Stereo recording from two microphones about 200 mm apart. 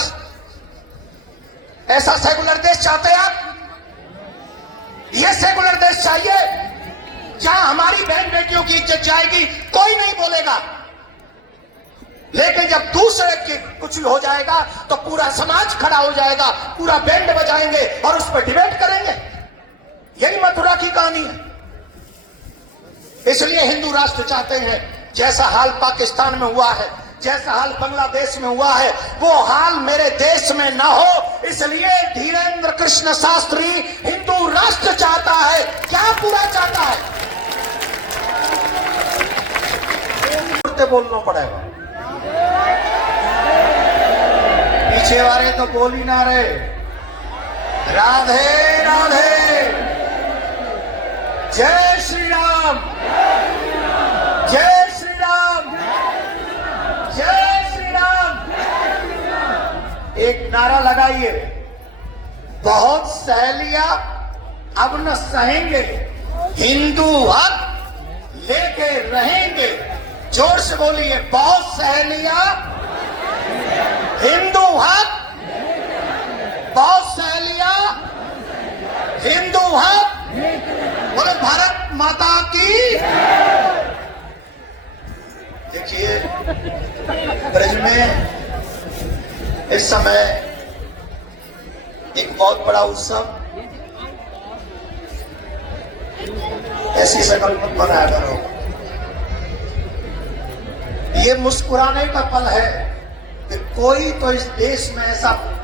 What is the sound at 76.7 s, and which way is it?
A man's voice, 20° right (ahead or behind).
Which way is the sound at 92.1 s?
20° right (ahead or behind).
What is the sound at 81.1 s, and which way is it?
A man's voice, 20° right (ahead or behind).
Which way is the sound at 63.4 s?
20° right (ahead or behind).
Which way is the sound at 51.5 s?
15° right (ahead or behind).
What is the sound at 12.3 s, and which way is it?
A man's voice, 20° right (ahead or behind).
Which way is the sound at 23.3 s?
15° right (ahead or behind).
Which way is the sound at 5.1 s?
15° right (ahead or behind).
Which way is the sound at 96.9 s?
20° right (ahead or behind).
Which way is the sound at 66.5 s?
20° right (ahead or behind).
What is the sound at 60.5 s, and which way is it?
Speech, 15° right (ahead or behind).